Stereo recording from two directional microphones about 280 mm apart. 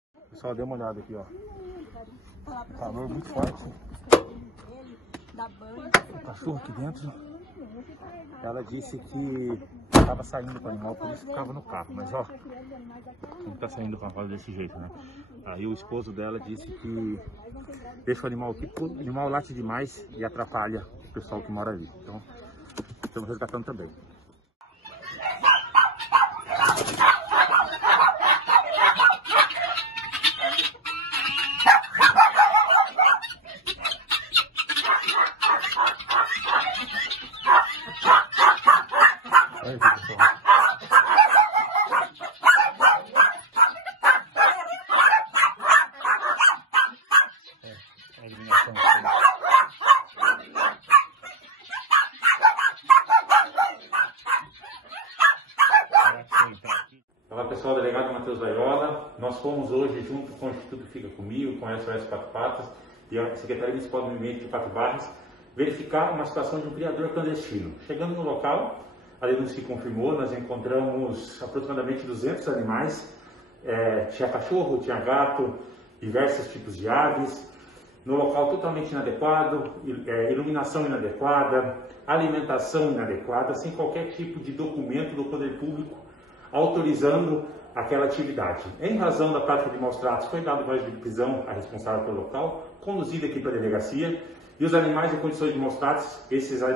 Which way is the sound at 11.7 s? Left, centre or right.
Centre.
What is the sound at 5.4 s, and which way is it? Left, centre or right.
Speech, centre.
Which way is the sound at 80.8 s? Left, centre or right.
Centre.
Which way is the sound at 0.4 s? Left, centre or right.
Centre.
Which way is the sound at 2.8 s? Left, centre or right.
Centre.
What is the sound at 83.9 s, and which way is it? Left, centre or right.
A man's voice, centre.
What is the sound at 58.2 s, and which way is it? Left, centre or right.
A man's voice, centre.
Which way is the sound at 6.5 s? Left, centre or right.
Centre.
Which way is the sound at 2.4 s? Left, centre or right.
Left.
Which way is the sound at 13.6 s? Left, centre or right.
Right.